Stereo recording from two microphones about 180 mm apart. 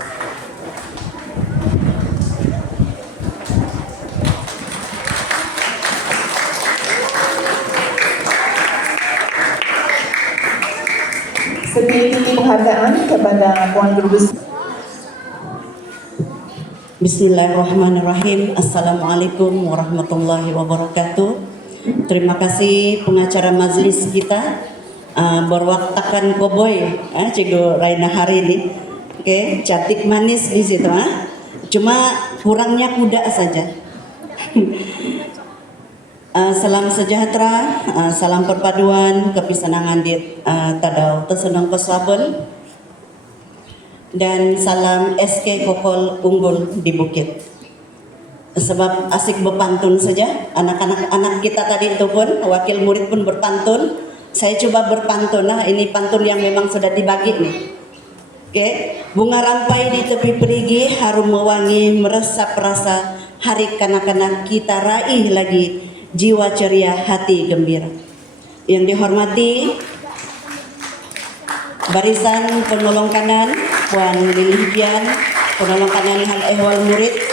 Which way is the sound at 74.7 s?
25° left (ahead or behind).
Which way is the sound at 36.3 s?
25° left (ahead or behind).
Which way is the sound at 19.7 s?
25° left (ahead or behind).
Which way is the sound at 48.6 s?
25° left (ahead or behind).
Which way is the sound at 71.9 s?
30° left (ahead or behind).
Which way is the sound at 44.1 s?
25° left (ahead or behind).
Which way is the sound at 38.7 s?
25° left (ahead or behind).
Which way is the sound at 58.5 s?
30° left (ahead or behind).